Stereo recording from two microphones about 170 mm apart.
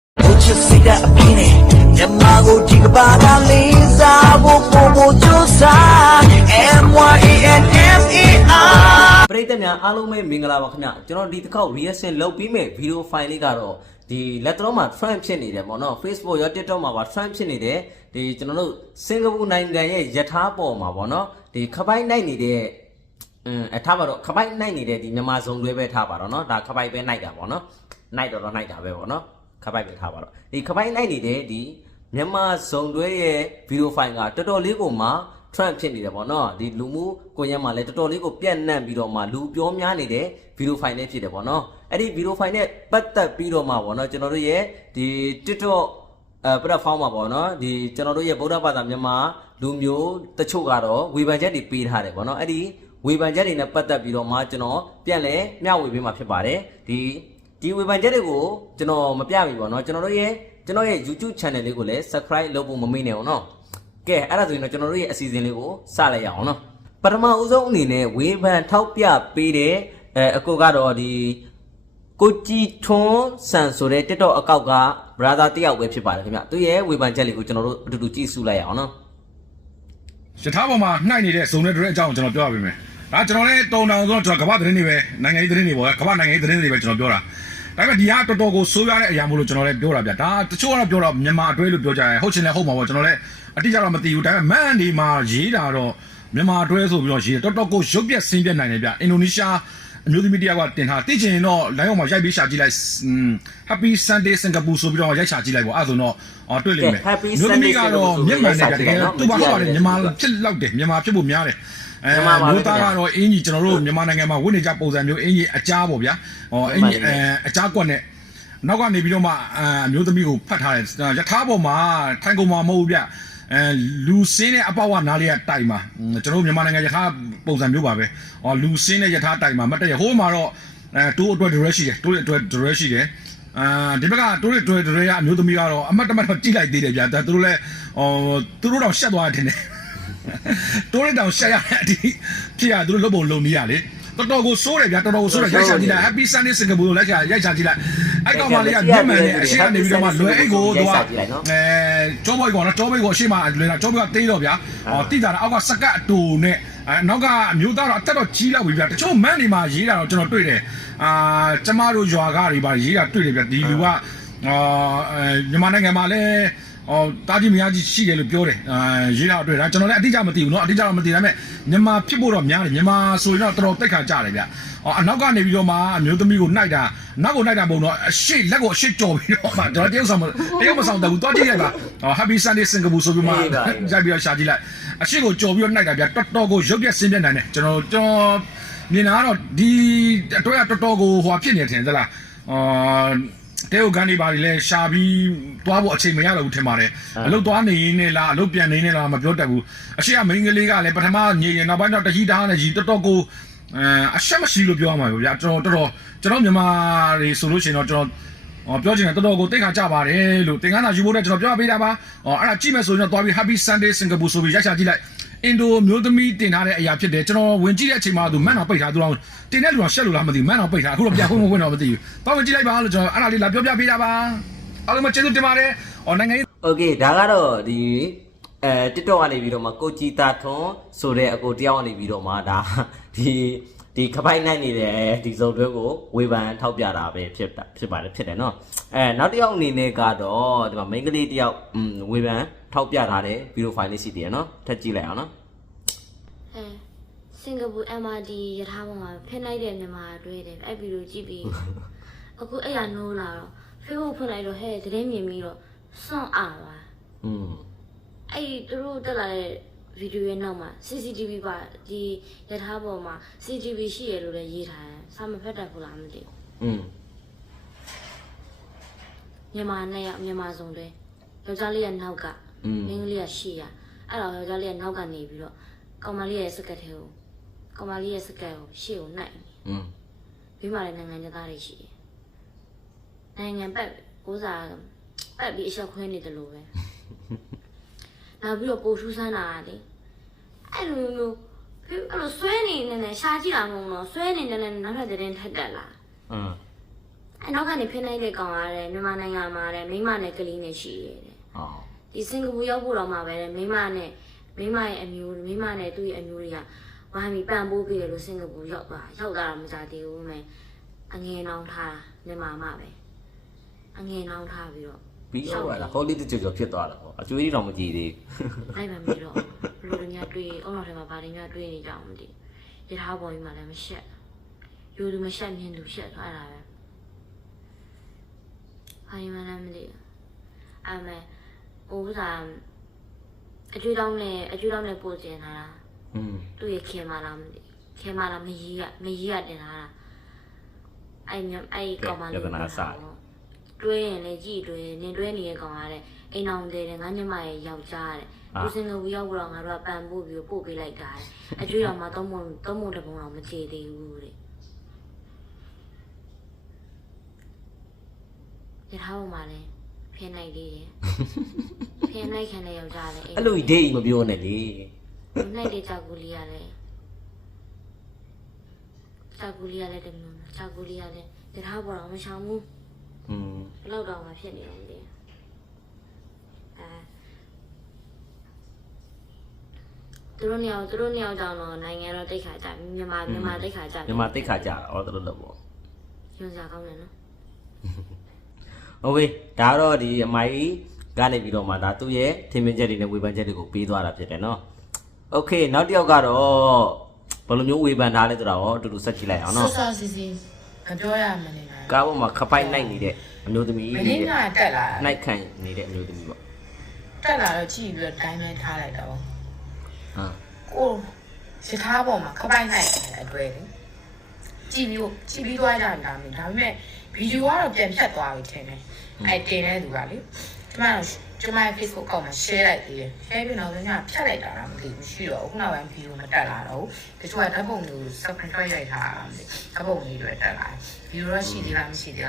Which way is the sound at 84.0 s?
15° right (ahead or behind).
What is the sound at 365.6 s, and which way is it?
Speech, centre (ahead or behind).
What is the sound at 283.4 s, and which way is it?
A woman's voice, 20° right (ahead or behind).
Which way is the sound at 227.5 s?
15° left (ahead or behind).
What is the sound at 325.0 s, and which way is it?
A woman's voice, centre (ahead or behind).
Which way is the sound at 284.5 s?
Centre (ahead or behind).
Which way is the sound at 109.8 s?
Centre (ahead or behind).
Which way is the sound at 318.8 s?
Centre (ahead or behind).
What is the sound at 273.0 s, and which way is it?
A woman's voice, centre (ahead or behind).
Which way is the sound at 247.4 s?
Centre (ahead or behind).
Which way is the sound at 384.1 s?
10° left (ahead or behind).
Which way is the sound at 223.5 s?
15° right (ahead or behind).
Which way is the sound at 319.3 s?
15° left (ahead or behind).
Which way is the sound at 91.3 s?
15° right (ahead or behind).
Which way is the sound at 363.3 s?
20° left (ahead or behind).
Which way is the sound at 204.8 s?
10° right (ahead or behind).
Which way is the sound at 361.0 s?
20° left (ahead or behind).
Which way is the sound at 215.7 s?
20° left (ahead or behind).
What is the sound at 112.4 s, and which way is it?
Speech, 20° left (ahead or behind).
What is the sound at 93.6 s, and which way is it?
A man's voice, 20° right (ahead or behind).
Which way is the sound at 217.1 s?
20° left (ahead or behind).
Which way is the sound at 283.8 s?
Centre (ahead or behind).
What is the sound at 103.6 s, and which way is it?
Speech, 10° right (ahead or behind).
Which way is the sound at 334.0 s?
Centre (ahead or behind).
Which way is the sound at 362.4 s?
Centre (ahead or behind).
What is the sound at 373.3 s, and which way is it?
Music, 20° left (ahead or behind).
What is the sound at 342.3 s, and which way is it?
A man's voice, 10° left (ahead or behind).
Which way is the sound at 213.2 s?
Centre (ahead or behind).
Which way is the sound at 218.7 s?
10° right (ahead or behind).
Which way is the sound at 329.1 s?
Centre (ahead or behind).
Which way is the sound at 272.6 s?
20° left (ahead or behind).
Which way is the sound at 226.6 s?
15° left (ahead or behind).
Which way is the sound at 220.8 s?
20° left (ahead or behind).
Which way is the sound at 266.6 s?
20° left (ahead or behind).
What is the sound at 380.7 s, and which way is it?
Speech, centre (ahead or behind).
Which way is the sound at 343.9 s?
Centre (ahead or behind).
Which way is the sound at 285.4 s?
Centre (ahead or behind).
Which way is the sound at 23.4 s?
20° left (ahead or behind).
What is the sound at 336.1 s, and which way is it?
Speech, 20° left (ahead or behind).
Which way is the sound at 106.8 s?
15° left (ahead or behind).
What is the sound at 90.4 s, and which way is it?
Speech, centre (ahead or behind).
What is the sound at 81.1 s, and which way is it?
A man's voice, 15° right (ahead or behind).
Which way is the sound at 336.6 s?
20° right (ahead or behind).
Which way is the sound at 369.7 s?
Centre (ahead or behind).